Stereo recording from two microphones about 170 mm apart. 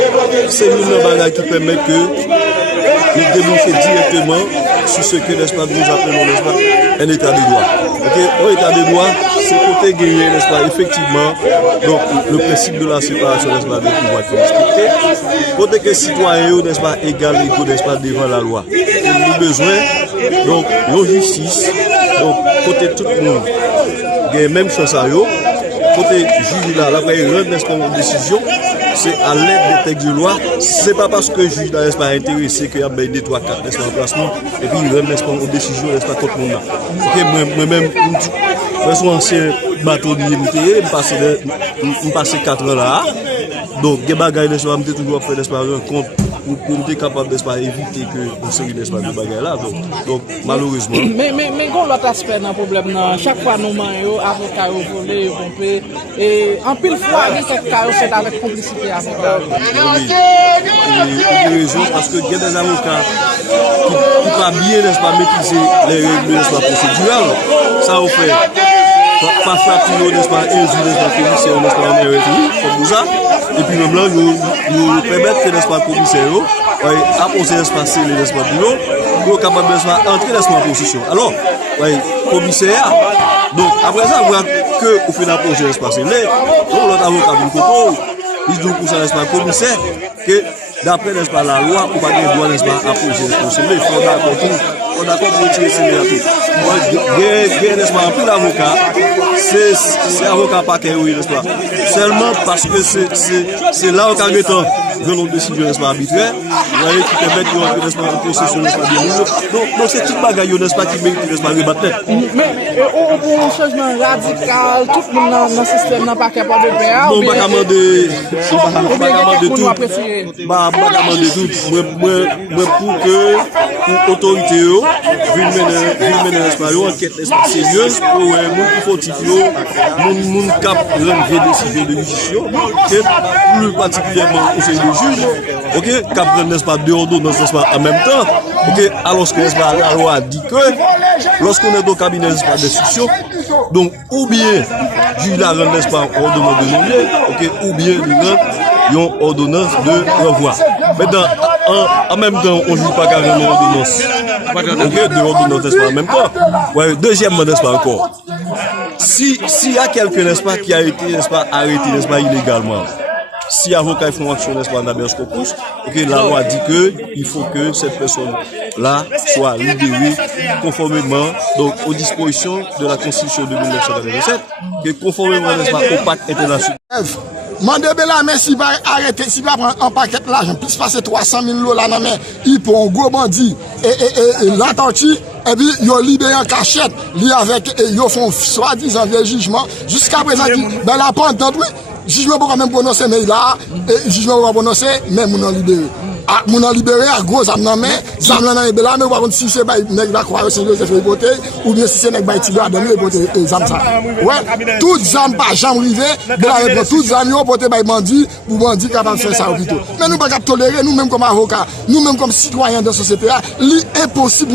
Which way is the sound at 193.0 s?
5° left (ahead or behind).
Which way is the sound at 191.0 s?
5° left (ahead or behind).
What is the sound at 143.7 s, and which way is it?
A man's voice, centre (ahead or behind).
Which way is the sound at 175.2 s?
5° left (ahead or behind).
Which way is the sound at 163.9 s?
5° left (ahead or behind).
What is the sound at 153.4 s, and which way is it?
A man's voice, 35° left (ahead or behind).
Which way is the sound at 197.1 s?
5° left (ahead or behind).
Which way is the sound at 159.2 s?
30° left (ahead or behind).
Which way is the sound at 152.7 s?
20° left (ahead or behind).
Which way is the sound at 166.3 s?
5° left (ahead or behind).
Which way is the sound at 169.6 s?
55° left (ahead or behind).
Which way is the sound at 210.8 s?
Centre (ahead or behind).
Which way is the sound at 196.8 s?
30° left (ahead or behind).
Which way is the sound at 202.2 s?
10° left (ahead or behind).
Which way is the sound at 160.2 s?
Centre (ahead or behind).